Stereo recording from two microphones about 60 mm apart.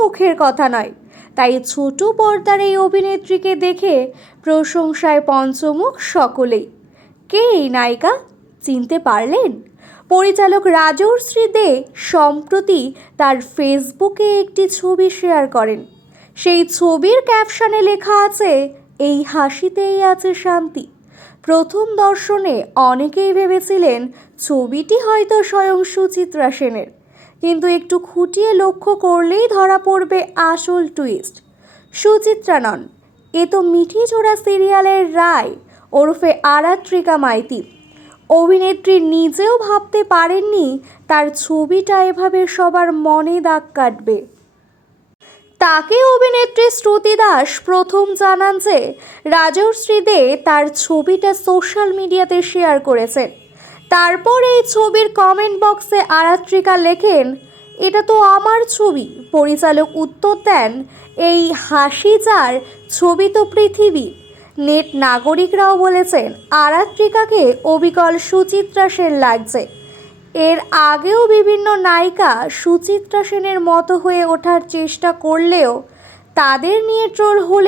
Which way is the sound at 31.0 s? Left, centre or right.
Right.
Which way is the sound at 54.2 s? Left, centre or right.
Right.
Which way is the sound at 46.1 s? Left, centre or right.
Centre.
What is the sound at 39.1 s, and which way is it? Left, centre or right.
A woman's voice, right.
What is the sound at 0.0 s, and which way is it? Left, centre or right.
A woman's voice, right.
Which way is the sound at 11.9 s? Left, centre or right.
Right.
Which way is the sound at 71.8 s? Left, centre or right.
Right.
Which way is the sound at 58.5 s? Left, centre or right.
Right.